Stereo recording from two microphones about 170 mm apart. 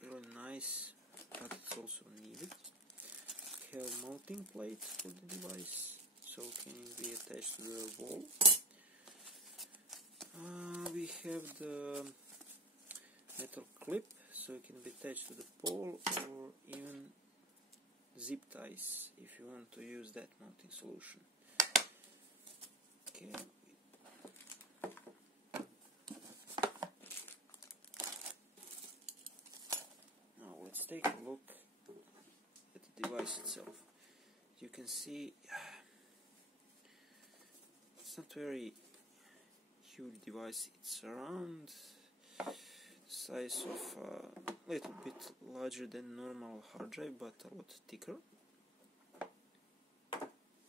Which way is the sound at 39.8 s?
Centre (ahead or behind).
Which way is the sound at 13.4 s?
10° right (ahead or behind).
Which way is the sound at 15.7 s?
15° right (ahead or behind).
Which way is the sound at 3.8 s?
Centre (ahead or behind).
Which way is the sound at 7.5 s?
20° right (ahead or behind).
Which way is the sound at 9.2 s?
Centre (ahead or behind).